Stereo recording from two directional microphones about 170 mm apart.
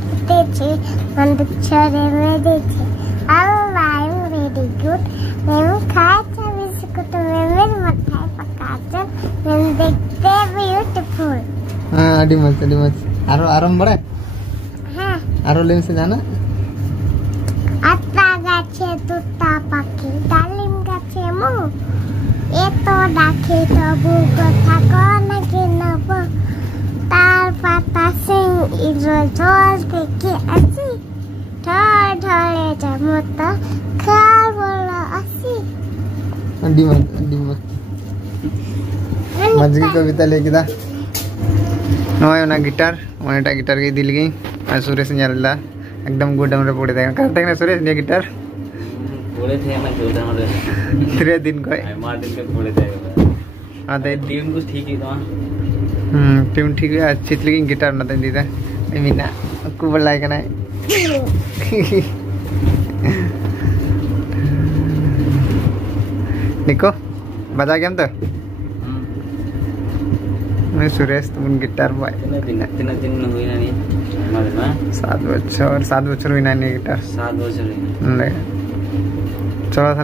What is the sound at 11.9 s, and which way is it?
Speech, 30° left (ahead or behind).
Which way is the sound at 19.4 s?
5° left (ahead or behind).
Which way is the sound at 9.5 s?
10° left (ahead or behind).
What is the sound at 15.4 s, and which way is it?
Speech, 30° left (ahead or behind).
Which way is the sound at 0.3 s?
Centre (ahead or behind).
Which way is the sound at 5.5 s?
15° left (ahead or behind).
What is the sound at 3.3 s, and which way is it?
Babbling, 5° left (ahead or behind).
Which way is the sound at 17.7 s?
5° left (ahead or behind).